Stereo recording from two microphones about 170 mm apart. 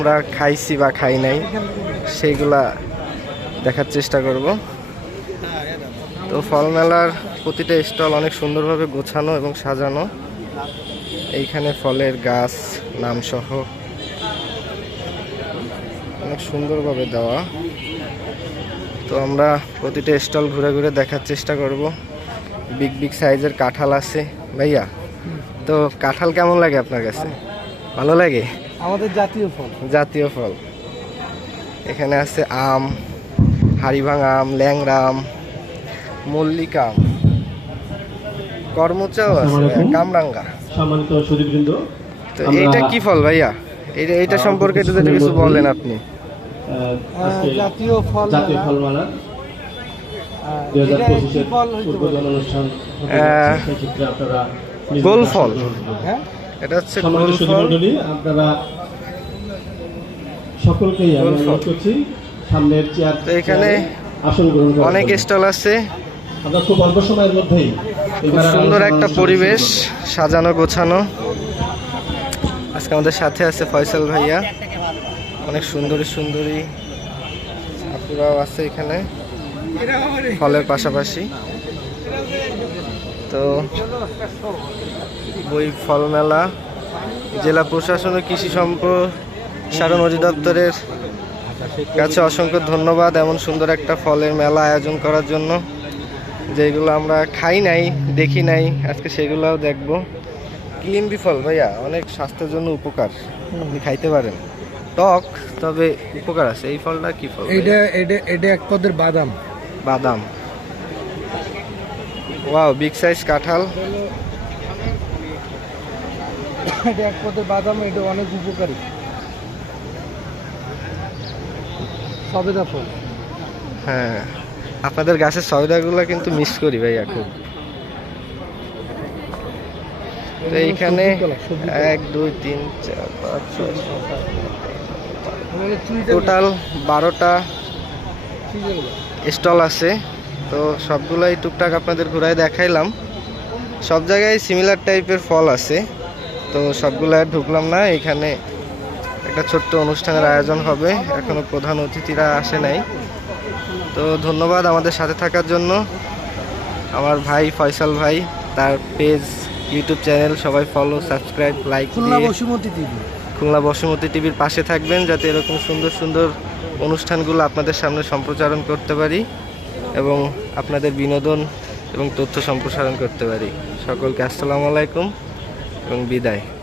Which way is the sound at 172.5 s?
Centre (ahead or behind).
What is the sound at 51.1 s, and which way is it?
Speech, 20° left (ahead or behind).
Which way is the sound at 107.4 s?
70° right (ahead or behind).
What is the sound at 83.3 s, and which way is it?
Speech, 15° right (ahead or behind).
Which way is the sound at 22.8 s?
5° left (ahead or behind).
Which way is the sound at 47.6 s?
30° left (ahead or behind).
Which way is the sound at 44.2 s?
5° right (ahead or behind).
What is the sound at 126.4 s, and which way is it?
Speech, 5° right (ahead or behind).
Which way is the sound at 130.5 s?
5° left (ahead or behind).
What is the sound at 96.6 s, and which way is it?
Speech, 5° left (ahead or behind).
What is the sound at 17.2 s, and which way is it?
Speech, 5° left (ahead or behind).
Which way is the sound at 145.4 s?
10° left (ahead or behind).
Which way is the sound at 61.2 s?
Centre (ahead or behind).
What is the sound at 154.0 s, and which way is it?
Speech, 5° left (ahead or behind).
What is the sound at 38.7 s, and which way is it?
A man's voice, centre (ahead or behind).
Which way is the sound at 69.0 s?
5° right (ahead or behind).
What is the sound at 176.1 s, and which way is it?
Speech, centre (ahead or behind).